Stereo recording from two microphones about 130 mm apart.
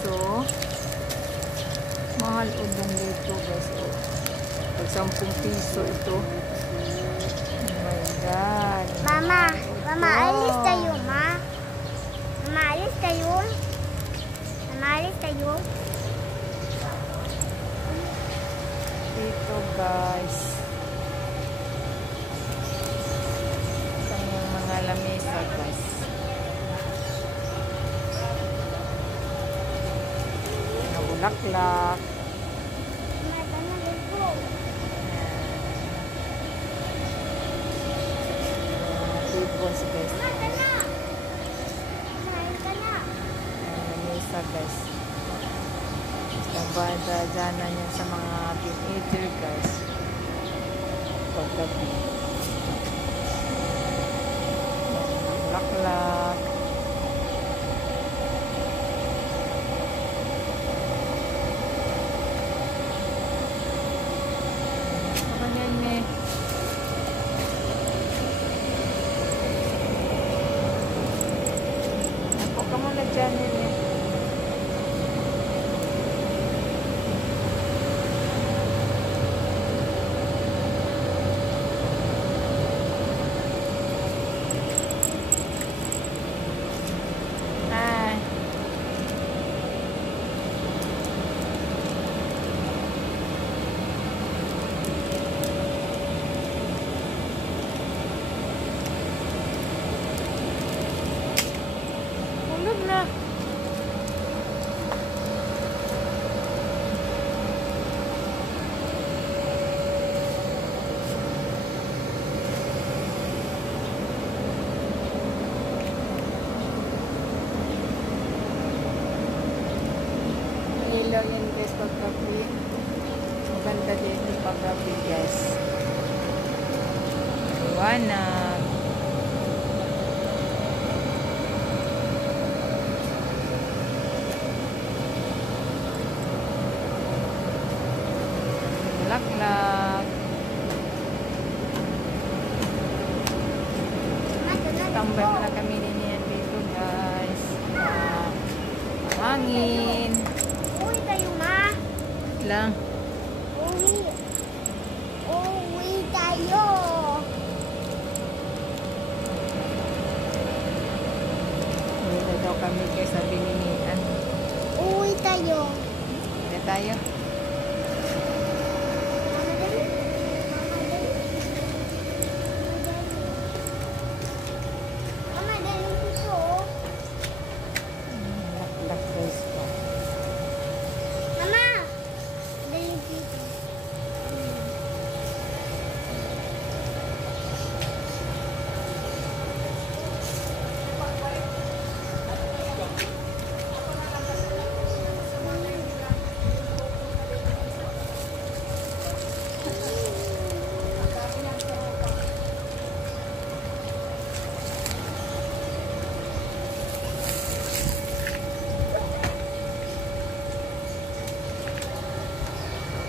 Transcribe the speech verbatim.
So, mahal udang dito guys. Oh. Pag sampung piso ito. Oh my God. Mama, mama, alis tayo, ma. Mama, alis tayo. Mama, alis tayo. Dito guys. Kanyang mga lamesa guys. Bulaklak. Ribbons guys. Lamesa guys. Basta dyan na yan sa mga teenager guys. Paggabi. Bulaklak. Dyan yun eh. Hi. Na. Ilaw yan guys pag gabi. Maganda dito pag gabi guys. Liwanag. Bulaklak. Tambay mo na kami niyan dito guys. Uh, hangin. Uwi tayo ma. Lang. Uwi. Uwi tayo. Uwi na daw kami guys sa bininian. Uwi tayo. Uwi tayo.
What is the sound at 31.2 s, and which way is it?
Speech, 15° left (ahead or behind).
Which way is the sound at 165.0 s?
25° right (ahead or behind).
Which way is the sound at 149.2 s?
10° left (ahead or behind).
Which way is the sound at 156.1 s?
25° right (ahead or behind).